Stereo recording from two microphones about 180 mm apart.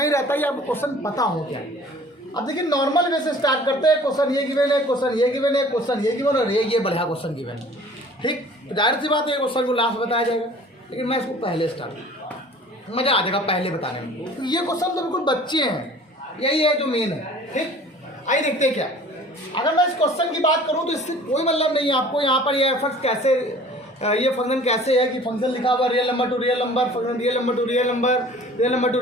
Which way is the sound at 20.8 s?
35° left (ahead or behind).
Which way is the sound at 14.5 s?
20° left (ahead or behind).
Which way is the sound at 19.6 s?
25° left (ahead or behind).